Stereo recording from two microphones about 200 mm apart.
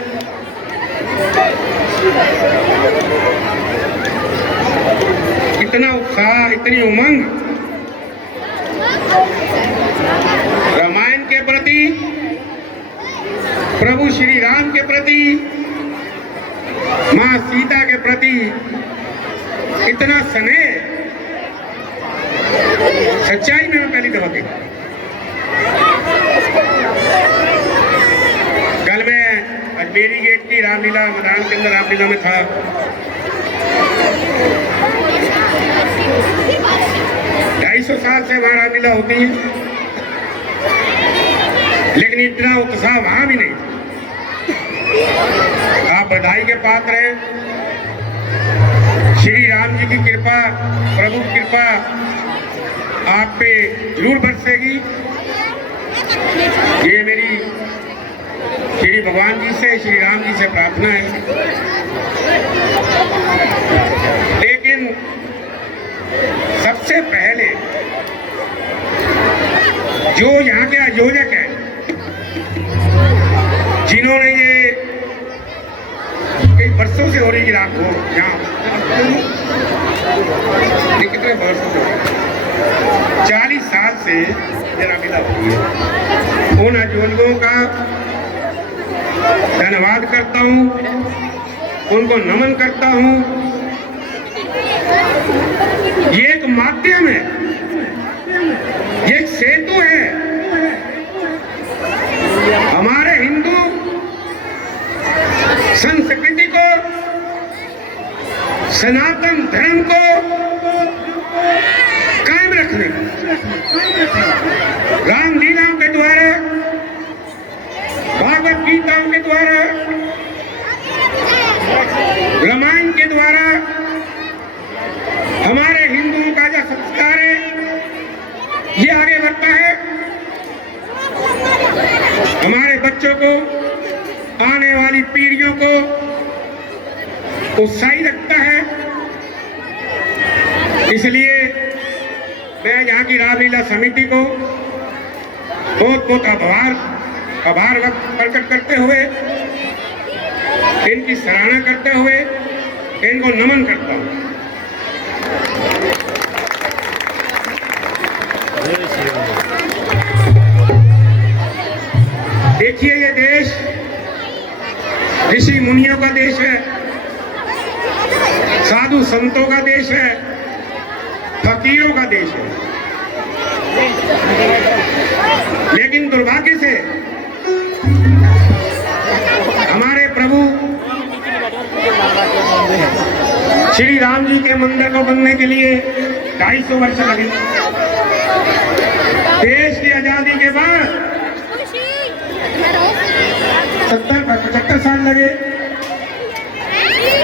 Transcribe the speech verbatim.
इतना उत्साह, इतनी उमंग रामायण के प्रति, प्रभु श्री राम के प्रति, मां सीता के प्रति इतना स्नेह सच्चाई में मैं पहली दफा देखा। कल मैं अजमेरी गेट की रामलीला, मैदान के अंदर रामलीला में था। ढाई सौ साल से वहां रामलीला होती है, लेकिन इतना उत्साह वहां भी नहीं। आप बधाई के पात्र हैं। श्री राम जी की कृपा, प्रभु की कृपा आप पे जरूर बरसेगी। ये मेरी श्री भगवान जी से, श्री राम जी से प्रार्थना है। लेकिन सबसे पहले जो यहाँ के आयोजक हैं, जिन्होंने ये कई वर्षों से हो रही रात हो यहाँ कितने वर्षों से, चालीस साल से रामलीला होती है, उन आयोजकों का धन्यवाद करता हूँ, उनको नमन करता हूँ। ये एक माध्यम है, ये एक सेतु है। हमारे हिंदू संस्कृति को, सनातन धर्म को कायम रखने रामलीलाओं के द्वारा, भागवत गीताओं के द्वारा, रामायण के द्वारा हमारे हिंदुओं का जो संस्कार है ये आगे बढ़ता है। हमारे बच्चों को, आने वाली पीढ़ियों को उत्साही रखता है। इसलिए मैं यहाँ की रामलीला समिति को बहुत बहुत आभार आभार प्रकट करते हुए, इनकी सराहना करते हुए इनको नमन करता हूँ। देखिए, ये देश ऋषि मुनियों का देश है, साधु संतों का देश है, फकीरों का देश है। लेकिन दुर्भाग्य से हमारे प्रभु श्री राम जी के मंदिर को बनने के लिए ढाई सौ वर्ष लगे। देश की आजादी के बाद सत्तर पचहत्तर साल लगे।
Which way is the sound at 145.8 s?
65° right (ahead or behind).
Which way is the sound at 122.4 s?
55° right (ahead or behind).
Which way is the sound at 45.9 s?
65° right (ahead or behind).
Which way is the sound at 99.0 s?
50° right (ahead or behind).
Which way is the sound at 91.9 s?
50° right (ahead or behind).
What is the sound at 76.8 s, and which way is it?
Speech, 50° right (ahead or behind).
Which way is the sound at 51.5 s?
65° right (ahead or behind).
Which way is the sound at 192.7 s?
45° right (ahead or behind).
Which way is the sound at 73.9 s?
60° right (ahead or behind).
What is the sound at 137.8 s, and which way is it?
Speech, 60° right (ahead or behind).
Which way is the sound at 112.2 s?
50° right (ahead or behind).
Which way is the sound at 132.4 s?
65° right (ahead or behind).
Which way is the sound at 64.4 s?
65° right (ahead or behind).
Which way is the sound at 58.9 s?
60° right (ahead or behind).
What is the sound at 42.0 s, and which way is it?
A man's voice, 60° right (ahead or behind).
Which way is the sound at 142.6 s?
60° right (ahead or behind).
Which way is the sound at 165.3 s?
50° right (ahead or behind).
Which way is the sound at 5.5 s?
55° right (ahead or behind).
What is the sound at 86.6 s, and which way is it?
Speech, 50° right (ahead or behind).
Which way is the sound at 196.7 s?
45° left (ahead or behind).